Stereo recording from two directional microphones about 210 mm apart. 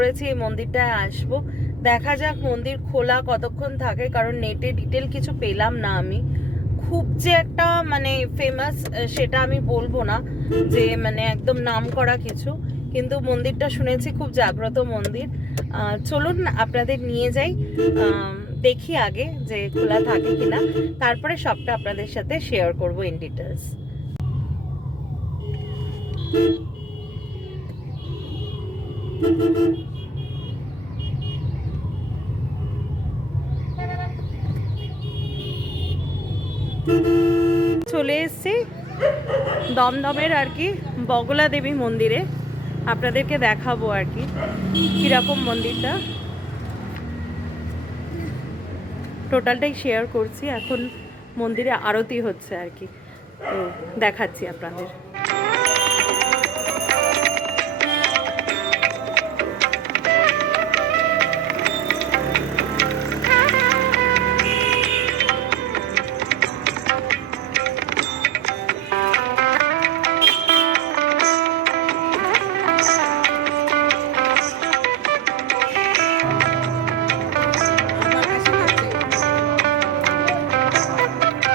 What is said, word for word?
করেছি এই মন্দিরটায় আসবো। দেখা যাক মন্দির খোলা কতক্ষণ থাকে, কারণ নেটে ডিটেল কিছু পেলাম না আমি। খুব যে একটা মানে ফেমাস সেটা আমি বলবো না, যে মানে একদম নাম করা কিছু, কিন্তু মন্দিরটা শুনেছি খুব জাগ্রত মন্দির। চলুন আপনাদের নিয়ে যাই, দেখি আগে যে খোলা থাকে কিনা, তারপরে সবটা আপনাদের সাথে শেয়ার করব ইন ডিটেলস। চলে এসছি দমদমের আর কি বগলা দেবী মন্দিরে, আপনাদেরকে দেখাবো আর কি কিরকম মন্দিরটা, টোটালটাই শেয়ার করছি। এখন মন্দিরে আরতি হচ্ছে আর কি, তো দেখাচ্ছি আপনাদের।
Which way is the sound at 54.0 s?
5° left (ahead or behind).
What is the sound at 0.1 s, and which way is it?
Speech, 5° left (ahead or behind).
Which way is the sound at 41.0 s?
5° left (ahead or behind).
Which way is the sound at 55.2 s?
55° right (ahead or behind).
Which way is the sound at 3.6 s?
5° left (ahead or behind).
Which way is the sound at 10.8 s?
5° left (ahead or behind).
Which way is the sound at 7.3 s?
5° left (ahead or behind).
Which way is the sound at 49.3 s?
5° left (ahead or behind).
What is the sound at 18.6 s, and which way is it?
Speech, centre (ahead or behind).